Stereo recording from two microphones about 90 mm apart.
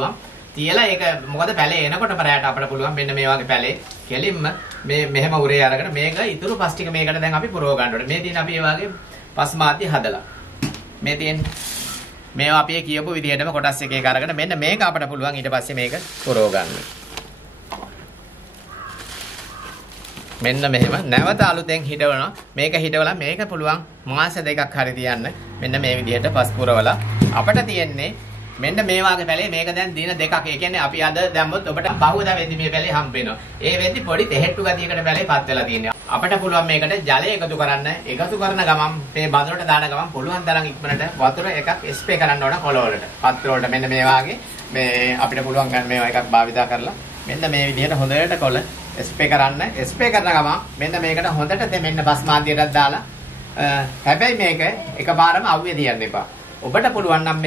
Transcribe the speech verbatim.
තියලා ඒක මොකද පැලේ එනකොටම රැයට අපිට පුළුවන් මෙන්න මේ වගේ පැලේ කෙලින්ම මේ මෙහෙම උරේ අරගෙන මේක ඉතුරු පස් ටික මේකට දැන් අපි පුරව ගන්න ඕනේ. මේ තියෙන අපි මේ වගේ පස් මාධ්‍ය හදලා. මේ තියෙන මේවා අපි කියපු විදිහටම කොටස් එක එක අරගෙන මෙන්න මේක අපිට පුළුවන් ඊට පස්සේ මේක පුරව ගන්න. මෙන්න මෙහෙම නැවත අලුතෙන් හිටවනවා. මේක හිටවලා මේක පුළුවන් මාස දෙකක් හරි තියන්න. මෙන්න මේ විදිහට පස් පුරවලා අපිට තියෙන්නේ මෙන්න මේ වාගේ පැලේ මේක දැන් දින දෙකක්. ඒ කියන්නේ අපි අද දැම්මොත් ඔබට පහුවදා වෙද්දි මේ පැලේ හම්බ වෙනවා. ඒ වෙද්දි පොඩි තෙහෙට්ටු ගතියකට පැලේ පත් වෙලා තියෙනවා. අපිට පුළුවන් මේකට ජලය එකතු කරන්න. එකතු කරන ගමන් මේ බඳුනට දාන ගමන් පුළුවන් තරම් ඉක්මනට වතුර එකක් ස්ප්‍රේ කරන්න ඕන කොළ වලට. පත්‍ර වලට මෙන්න මේ වාගේ මේ අපිට පුළුවන් ගන්න මේවා එකක් භාවිතා කරලා මෙන්න මේ විදිහට හොඳට කොළ ස්ප්‍රේ කරන්න. ස්ප්‍රේ කරන ගමන් මෙන්න මේකට හොඳට දෙන්න බස් මාධ්‍යයටත් දාලා හැබැයි මේක එකපාරම අවුවේ තියන්න එපා. ඔබට පුළුවන් නම්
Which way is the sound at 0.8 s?
15° left (ahead or behind).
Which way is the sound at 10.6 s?
10° left (ahead or behind).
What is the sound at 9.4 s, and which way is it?
Speech, 15° left (ahead or behind).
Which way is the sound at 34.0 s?
10° left (ahead or behind).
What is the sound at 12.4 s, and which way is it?
Speech, 10° left (ahead or behind).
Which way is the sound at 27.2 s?
15° left (ahead or behind).